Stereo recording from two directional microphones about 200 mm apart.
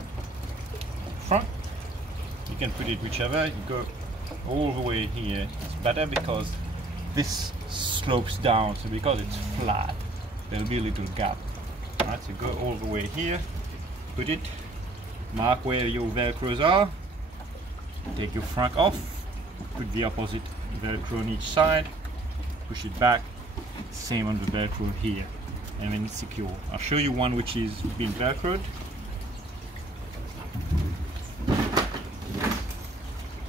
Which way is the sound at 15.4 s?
25° right (ahead or behind).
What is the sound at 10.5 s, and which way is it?
Speech, 30° right (ahead or behind).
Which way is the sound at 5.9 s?
30° right (ahead or behind).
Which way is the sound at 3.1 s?
30° right (ahead or behind).